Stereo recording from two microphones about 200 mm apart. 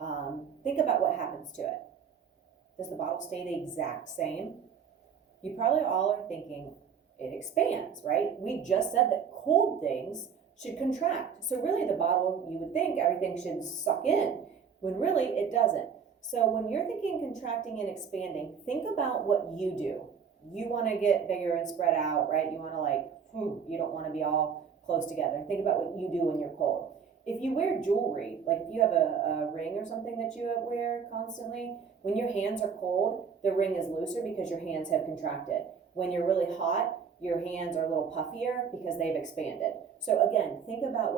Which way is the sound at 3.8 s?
40° left (ahead or behind).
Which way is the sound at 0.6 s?
40° left (ahead or behind).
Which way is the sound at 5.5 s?
35° left (ahead or behind).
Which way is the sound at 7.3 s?
35° left (ahead or behind).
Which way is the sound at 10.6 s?
35° left (ahead or behind).